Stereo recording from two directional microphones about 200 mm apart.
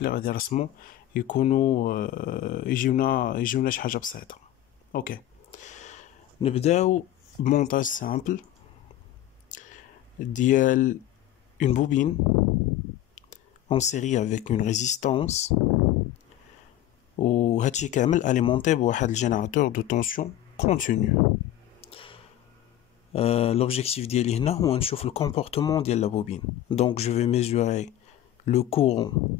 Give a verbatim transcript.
اللي غادي نرسمو يكونوا يجيونا يجيونا شي حاجه بسيطه. اوكي نبداو بمونتاج سامبل ديال une bobine en série avec une résistance و هادشي كامل اليمونتي بواحد الجينيراتور دو طونسيون كونتينيو. لوبجيكتيف ديالي هنا هو نشوف الكومبورتمون ديال لا بوبين. دونك جو في ميزوري لو كورون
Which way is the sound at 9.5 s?
40° left (ahead or behind).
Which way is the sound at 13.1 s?
35° left (ahead or behind).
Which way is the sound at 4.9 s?
45° left (ahead or behind).